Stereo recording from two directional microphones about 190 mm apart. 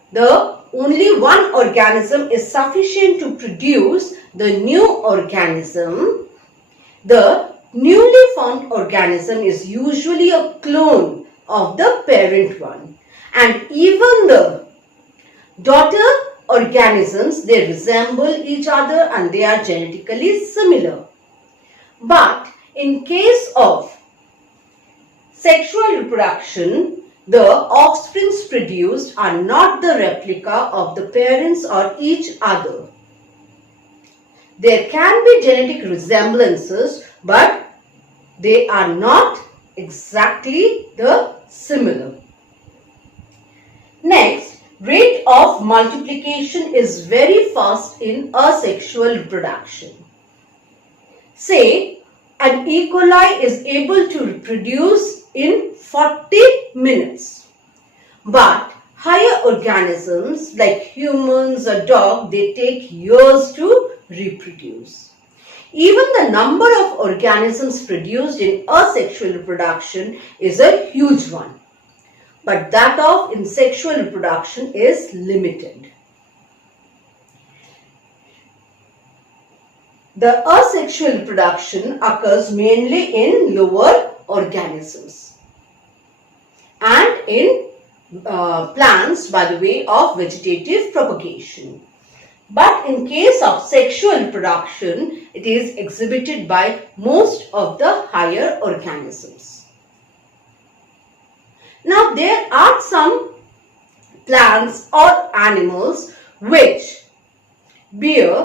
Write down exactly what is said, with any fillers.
The only one organism is sufficient to produce the new organism. The newly formed organism is usually a clone of the parent one, and even the daughter organisms, they resemble each other and they are genetically similar. But in case of sexual reproduction, the offsprings produced are not the replica of the parents or each other. There can be genetic resemblances, but they are not exactly the similar. Next, rate of multiplication is very fast in asexual reproduction. Say, an E. coli is able to reproduce in forty minutes. But higher organisms like humans or dog, they take years to reproduce. Even the number of organisms produced in asexual reproduction is a huge one, but that of in sexual reproduction is limited. The asexual reproduction occurs mainly in lower organisms and in uh, plants by the way of vegetative propagation. But in case of sexual reproduction, it is exhibited by most of the higher organisms. Now, there are some plants or animals which bear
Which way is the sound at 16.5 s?
10° right (ahead or behind).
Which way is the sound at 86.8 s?
15° right (ahead or behind).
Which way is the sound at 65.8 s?
10° right (ahead or behind).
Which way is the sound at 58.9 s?
15° right (ahead or behind).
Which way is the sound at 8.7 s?
10° right (ahead or behind).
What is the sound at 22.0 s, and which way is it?
A woman's voice, 10° right (ahead or behind).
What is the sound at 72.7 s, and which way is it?
A woman's voice, 15° right (ahead or behind).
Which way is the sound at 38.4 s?
15° right (ahead or behind).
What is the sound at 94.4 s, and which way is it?
Speech, 5° right (ahead or behind).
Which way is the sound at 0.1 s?
15° right (ahead or behind).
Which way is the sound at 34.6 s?
15° right (ahead or behind).